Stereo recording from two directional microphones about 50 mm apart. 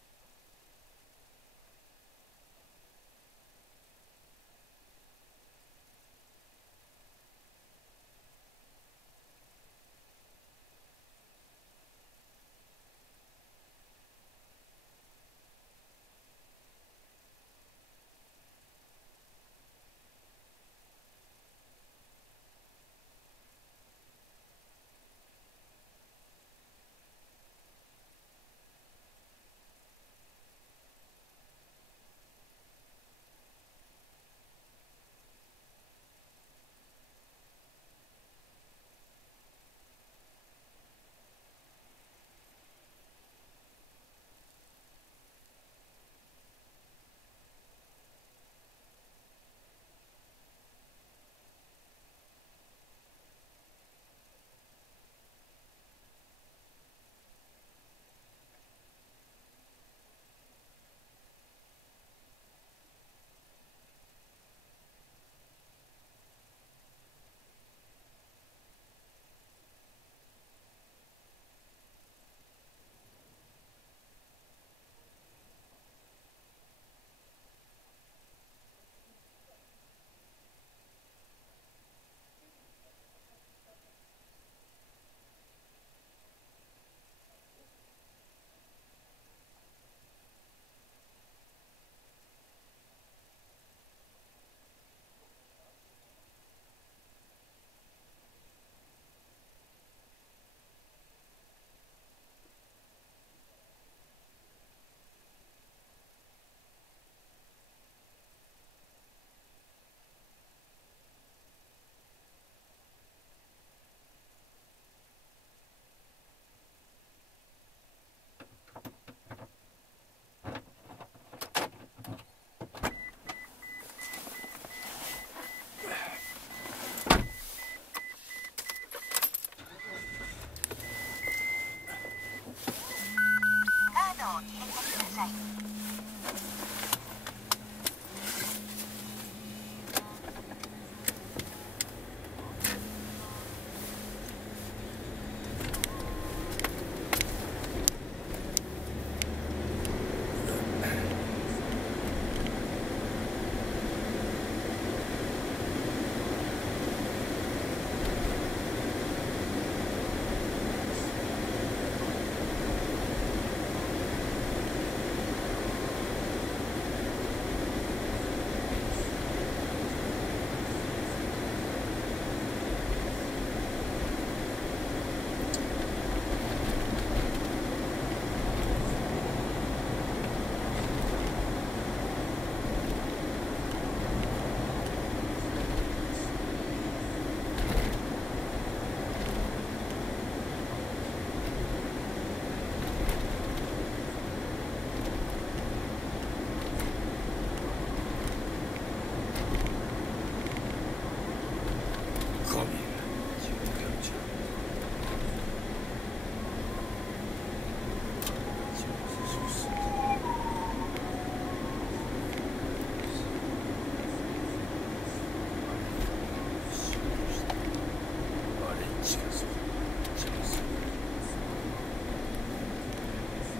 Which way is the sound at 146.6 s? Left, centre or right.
Right.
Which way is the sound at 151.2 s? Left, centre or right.
Centre.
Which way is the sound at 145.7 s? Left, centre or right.
Centre.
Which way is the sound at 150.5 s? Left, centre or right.
Centre.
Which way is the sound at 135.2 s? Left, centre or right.
Right.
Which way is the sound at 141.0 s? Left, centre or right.
Right.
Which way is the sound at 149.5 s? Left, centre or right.
Centre.